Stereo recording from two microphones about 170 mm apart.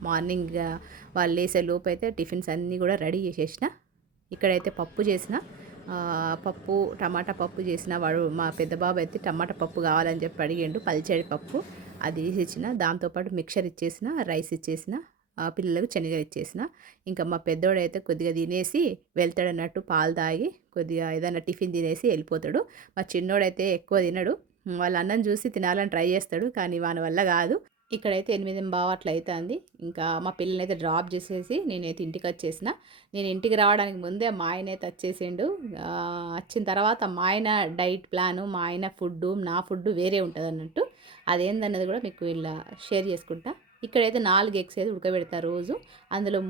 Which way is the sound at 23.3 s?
55° right (ahead or behind).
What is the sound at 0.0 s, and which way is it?
Speech, 55° right (ahead or behind).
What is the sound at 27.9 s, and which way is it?
A woman's voice, 30° right (ahead or behind).